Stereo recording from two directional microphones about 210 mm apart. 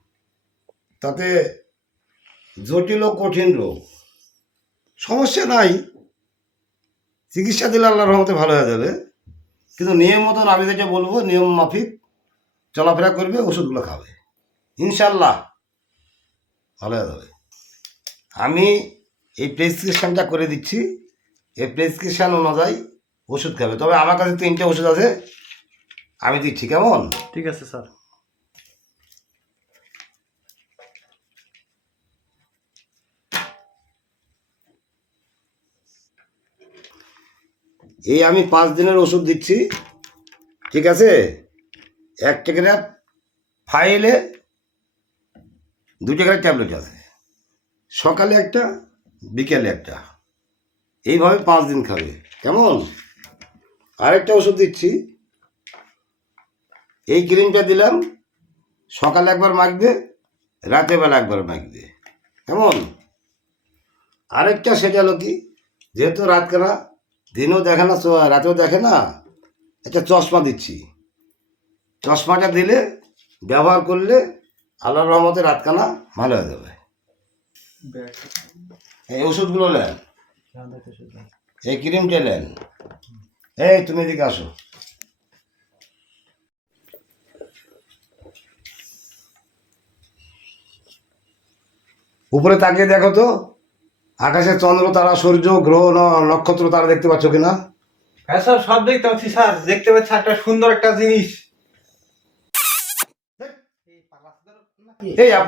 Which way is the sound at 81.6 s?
30° right (ahead or behind).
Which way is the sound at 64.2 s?
20° right (ahead or behind).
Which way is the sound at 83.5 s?
15° right (ahead or behind).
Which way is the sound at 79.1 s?
15° right (ahead or behind).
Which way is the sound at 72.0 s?
5° right (ahead or behind).